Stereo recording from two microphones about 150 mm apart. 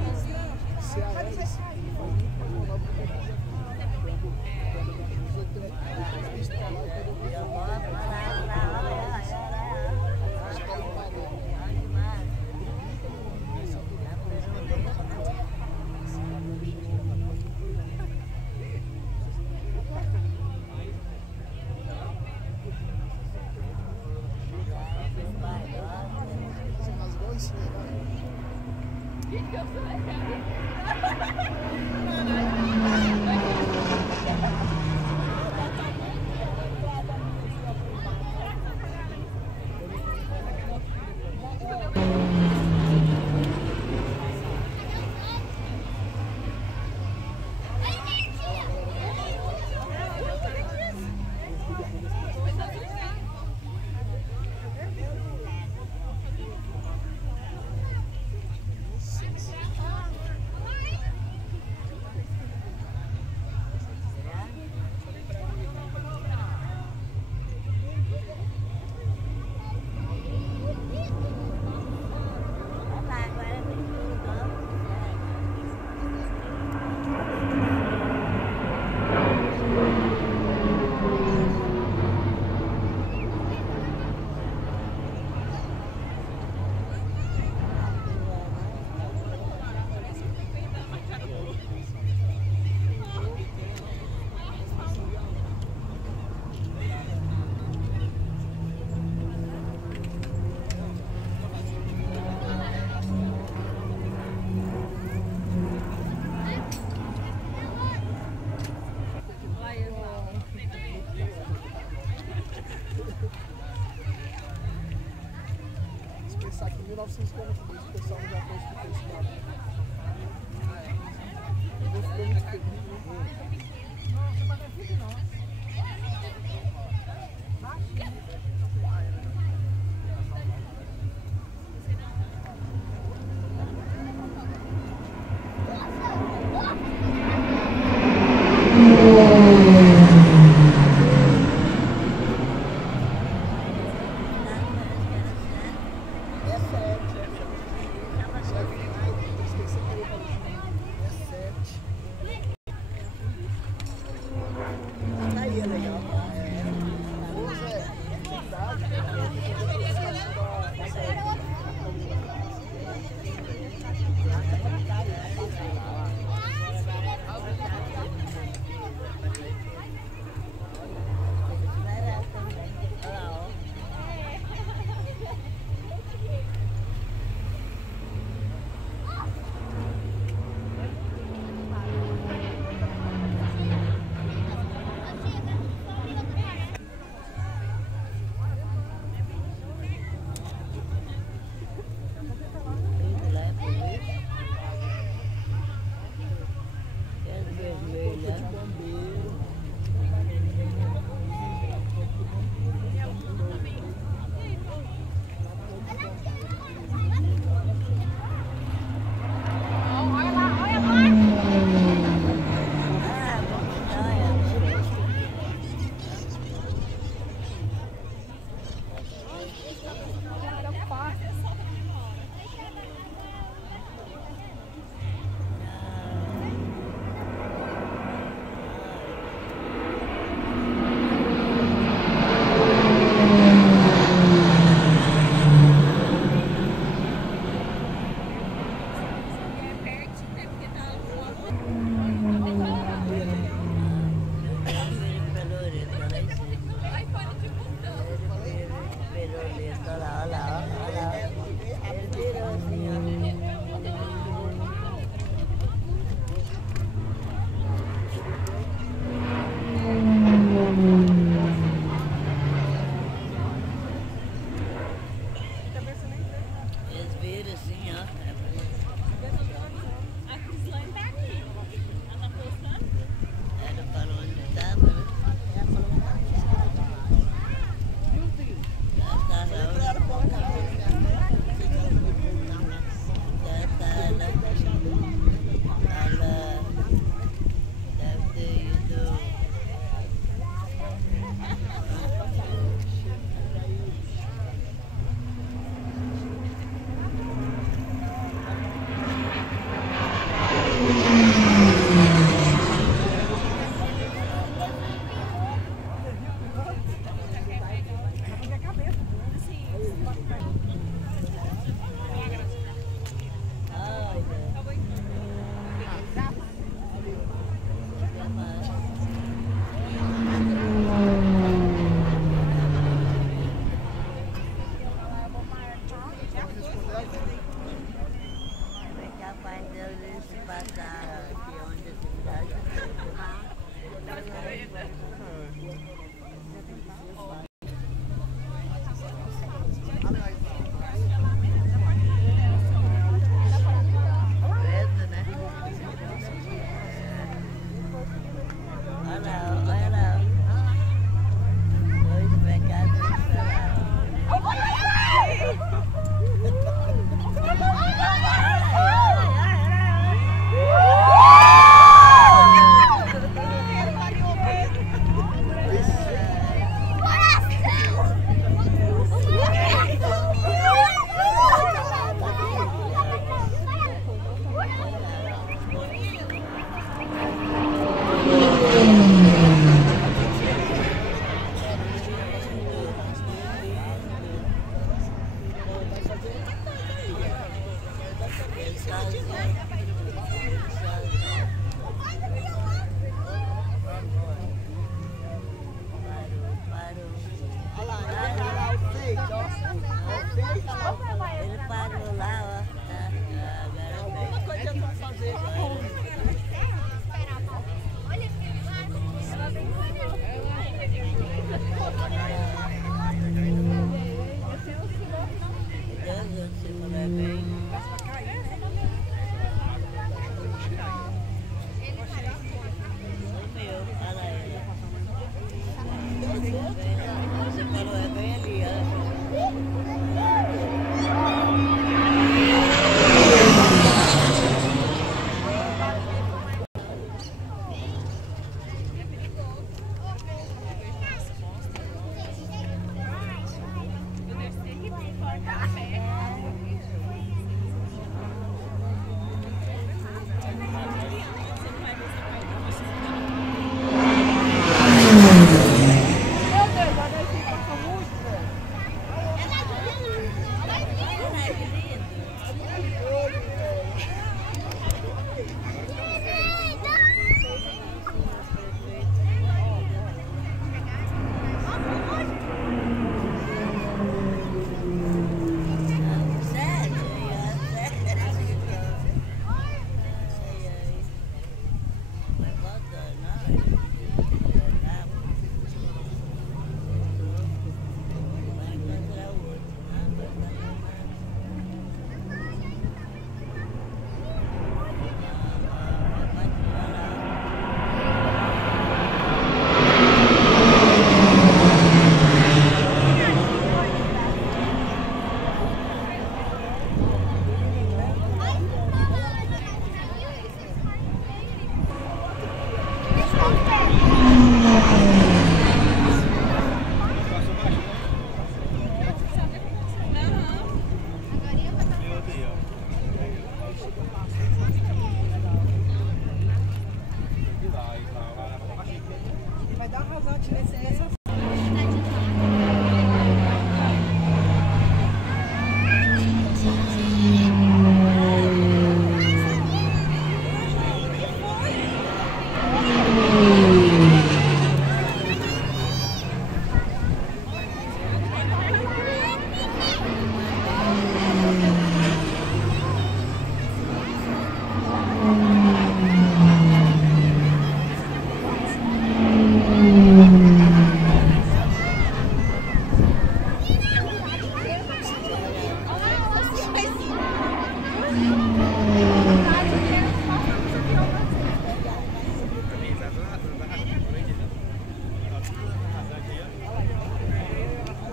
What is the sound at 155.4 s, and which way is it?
Vehicle, 20° right (ahead or behind).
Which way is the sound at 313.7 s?
40° right (ahead or behind).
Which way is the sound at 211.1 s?
25° right (ahead or behind).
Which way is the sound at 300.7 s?
25° left (ahead or behind).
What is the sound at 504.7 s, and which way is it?
Vehicle, 5° left (ahead or behind).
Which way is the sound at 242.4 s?
15° right (ahead or behind).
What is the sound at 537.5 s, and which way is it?
Vehicle, 25° right (ahead or behind).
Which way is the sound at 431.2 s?
10° left (ahead or behind).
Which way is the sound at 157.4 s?
25° right (ahead or behind).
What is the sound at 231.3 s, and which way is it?
Vehicle, 20° left (ahead or behind).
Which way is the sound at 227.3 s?
10° left (ahead or behind).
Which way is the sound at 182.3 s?
10° left (ahead or behind).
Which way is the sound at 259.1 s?
10° right (ahead or behind).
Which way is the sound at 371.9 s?
25° right (ahead or behind).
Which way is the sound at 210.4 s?
15° left (ahead or behind).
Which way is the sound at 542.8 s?
10° right (ahead or behind).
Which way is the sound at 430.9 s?
Centre (ahead or behind).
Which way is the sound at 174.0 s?
40° right (ahead or behind).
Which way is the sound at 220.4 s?
60° right (ahead or behind).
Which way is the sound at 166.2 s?
35° right (ahead or behind).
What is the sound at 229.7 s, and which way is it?
Vehicle, 10° left (ahead or behind).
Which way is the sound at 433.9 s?
Centre (ahead or behind).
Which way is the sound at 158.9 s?
35° right (ahead or behind).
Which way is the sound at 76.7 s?
5° left (ahead or behind).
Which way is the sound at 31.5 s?
20° left (ahead or behind).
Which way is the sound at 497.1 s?
10° left (ahead or behind).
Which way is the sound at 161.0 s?
20° right (ahead or behind).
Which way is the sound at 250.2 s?
10° right (ahead or behind).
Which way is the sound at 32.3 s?
20° left (ahead or behind).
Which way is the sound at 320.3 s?
5° right (ahead or behind).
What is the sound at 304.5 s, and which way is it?
Vehicle, 5° left (ahead or behind).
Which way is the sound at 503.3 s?
10° left (ahead or behind).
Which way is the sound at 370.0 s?
20° right (ahead or behind).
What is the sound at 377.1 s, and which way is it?
Vehicle, 15° right (ahead or behind).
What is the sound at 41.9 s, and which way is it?
Vehicle, 15° right (ahead or behind).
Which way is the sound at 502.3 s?
10° left (ahead or behind).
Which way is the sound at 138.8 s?
15° right (ahead or behind).